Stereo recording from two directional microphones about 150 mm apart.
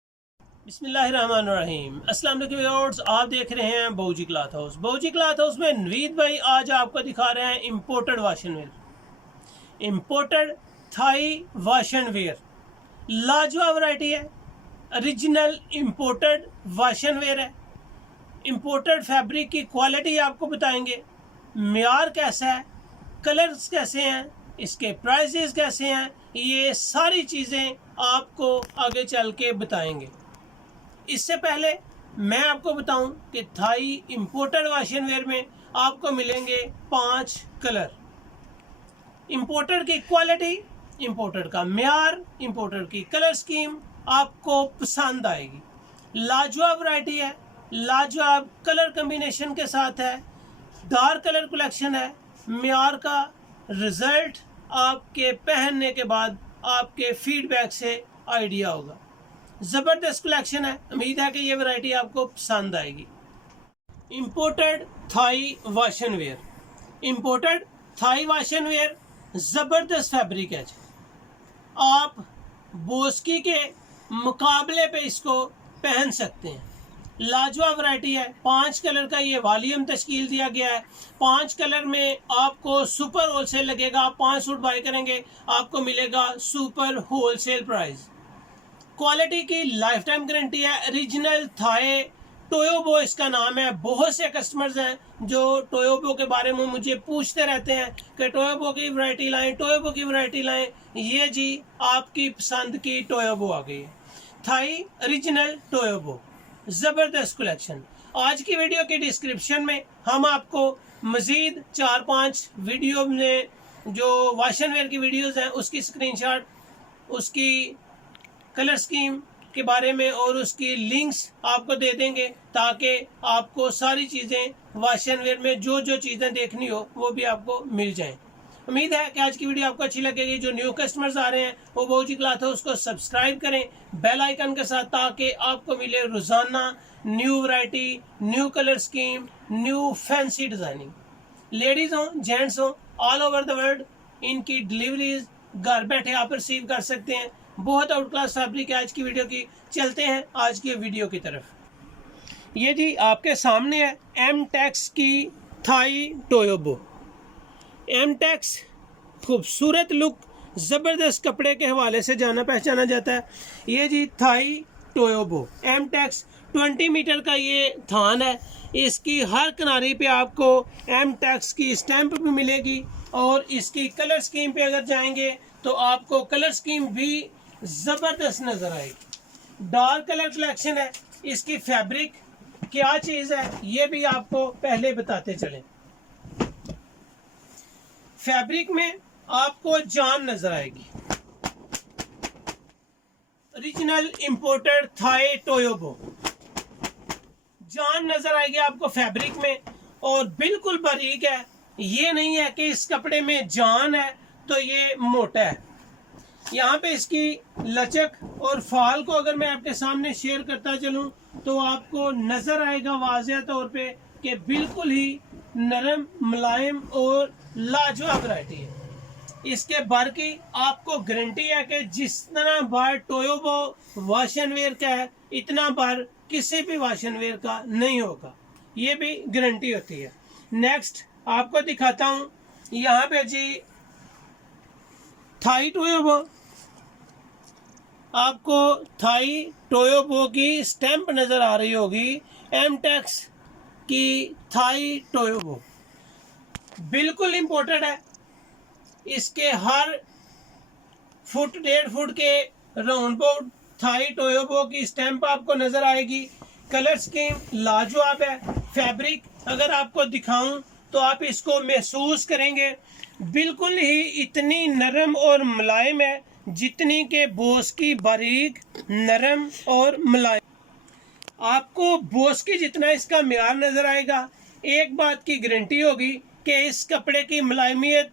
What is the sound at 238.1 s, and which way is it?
Speech, 35° right (ahead or behind).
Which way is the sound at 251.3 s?
35° right (ahead or behind).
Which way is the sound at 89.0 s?
35° right (ahead or behind).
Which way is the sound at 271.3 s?
65° right (ahead or behind).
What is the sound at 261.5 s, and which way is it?
Speech, 50° right (ahead or behind).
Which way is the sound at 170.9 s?
20° right (ahead or behind).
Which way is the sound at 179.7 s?
20° right (ahead or behind).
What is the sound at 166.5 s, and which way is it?
A man's voice, 5° left (ahead or behind).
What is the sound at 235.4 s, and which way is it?
A man's voice, 30° right (ahead or behind).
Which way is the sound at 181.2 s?
40° right (ahead or behind).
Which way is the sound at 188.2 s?
35° right (ahead or behind).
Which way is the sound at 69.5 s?
30° right (ahead or behind).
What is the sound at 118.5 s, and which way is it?
A man's voice, 30° right (ahead or behind).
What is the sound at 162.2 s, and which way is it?
Speech, 25° right (ahead or behind).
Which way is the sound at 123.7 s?
30° right (ahead or behind).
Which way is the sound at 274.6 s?
75° right (ahead or behind).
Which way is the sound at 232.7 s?
35° right (ahead or behind).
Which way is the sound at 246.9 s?
35° right (ahead or behind).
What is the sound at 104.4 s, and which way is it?
A woman's voice, 30° right (ahead or behind).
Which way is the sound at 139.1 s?
30° right (ahead or behind).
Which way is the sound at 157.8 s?
35° right (ahead or behind).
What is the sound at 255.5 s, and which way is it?
Speech, 30° right (ahead or behind).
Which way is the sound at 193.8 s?
30° right (ahead or behind).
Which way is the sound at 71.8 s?
30° right (ahead or behind).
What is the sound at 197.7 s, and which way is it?
A man's voice, 35° right (ahead or behind).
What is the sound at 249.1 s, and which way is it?
Speech, 35° right (ahead or behind).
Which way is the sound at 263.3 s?
75° right (ahead or behind).